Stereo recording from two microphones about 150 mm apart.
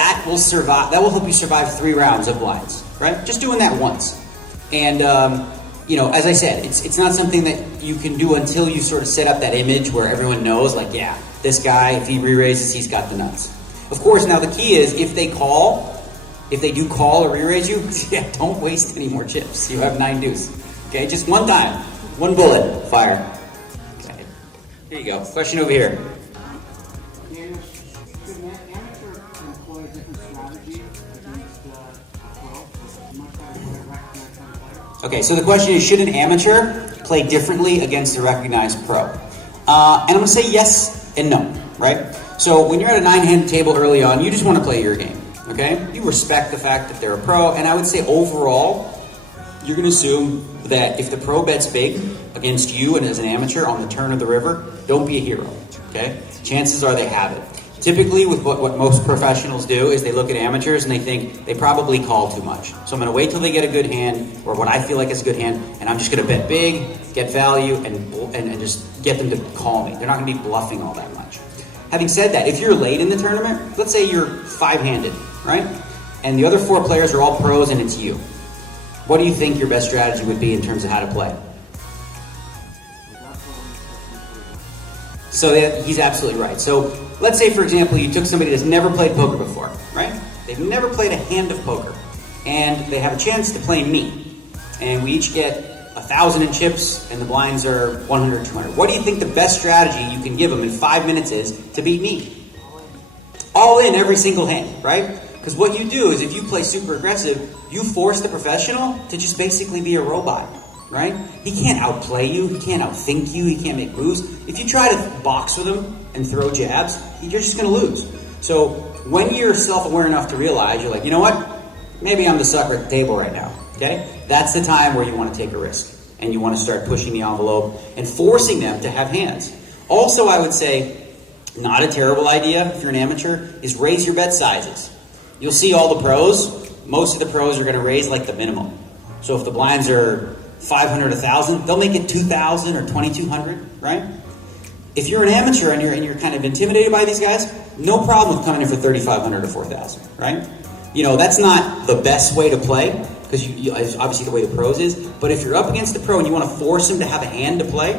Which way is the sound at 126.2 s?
50° left (ahead or behind).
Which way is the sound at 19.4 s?
65° left (ahead or behind).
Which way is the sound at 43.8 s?
70° left (ahead or behind).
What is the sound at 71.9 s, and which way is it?
Speech, 75° left (ahead or behind).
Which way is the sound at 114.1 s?
15° left (ahead or behind).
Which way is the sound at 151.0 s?
50° left (ahead or behind).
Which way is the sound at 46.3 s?
75° left (ahead or behind).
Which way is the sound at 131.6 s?
50° left (ahead or behind).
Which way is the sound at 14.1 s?
60° left (ahead or behind).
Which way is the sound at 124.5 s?
60° left (ahead or behind).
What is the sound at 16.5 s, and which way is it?
Speech, 75° left (ahead or behind).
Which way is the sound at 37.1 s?
90° left.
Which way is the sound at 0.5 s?
70° left (ahead or behind).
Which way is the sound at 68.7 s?
70° left (ahead or behind).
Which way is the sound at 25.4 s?
90° left.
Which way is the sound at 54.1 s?
65° left (ahead or behind).